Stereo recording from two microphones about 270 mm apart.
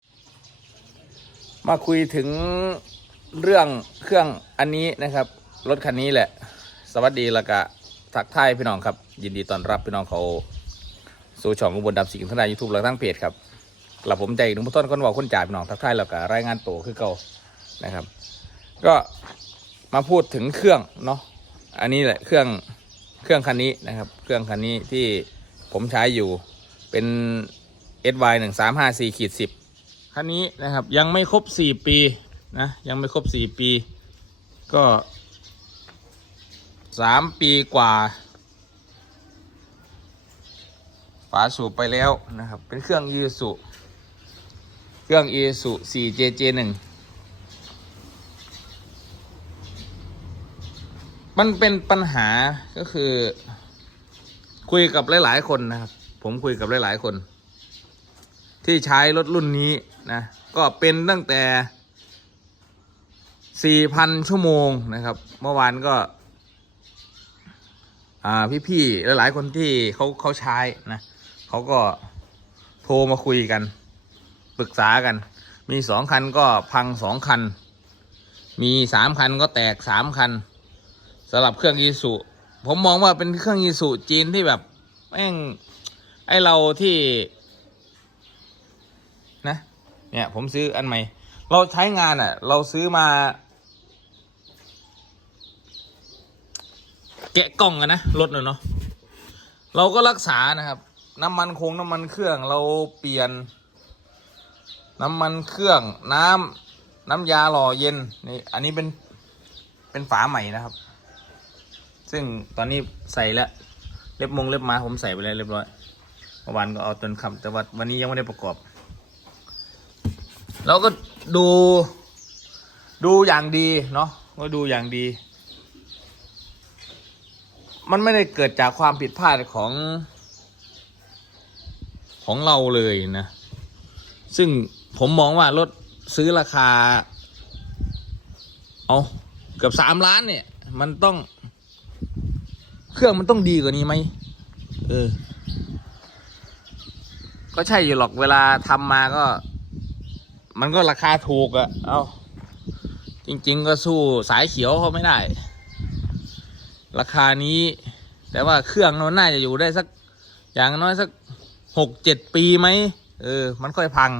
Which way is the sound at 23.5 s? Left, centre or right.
Centre.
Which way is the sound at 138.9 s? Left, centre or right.
Left.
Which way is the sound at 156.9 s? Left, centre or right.
Left.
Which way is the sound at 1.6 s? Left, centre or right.
Centre.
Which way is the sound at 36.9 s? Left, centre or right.
Centre.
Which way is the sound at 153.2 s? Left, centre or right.
Centre.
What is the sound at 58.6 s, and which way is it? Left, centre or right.
Speech, centre.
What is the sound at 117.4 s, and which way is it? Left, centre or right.
A man's voice, centre.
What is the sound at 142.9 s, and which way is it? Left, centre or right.
A man's voice, centre.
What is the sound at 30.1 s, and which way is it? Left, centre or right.
Speech, centre.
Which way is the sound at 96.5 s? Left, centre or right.
Centre.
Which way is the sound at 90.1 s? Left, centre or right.
Centre.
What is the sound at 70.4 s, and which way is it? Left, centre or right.
A man's voice, centre.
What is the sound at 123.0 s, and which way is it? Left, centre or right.
A man's voice, centre.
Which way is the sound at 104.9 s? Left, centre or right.
Centre.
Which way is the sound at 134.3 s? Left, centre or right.
Left.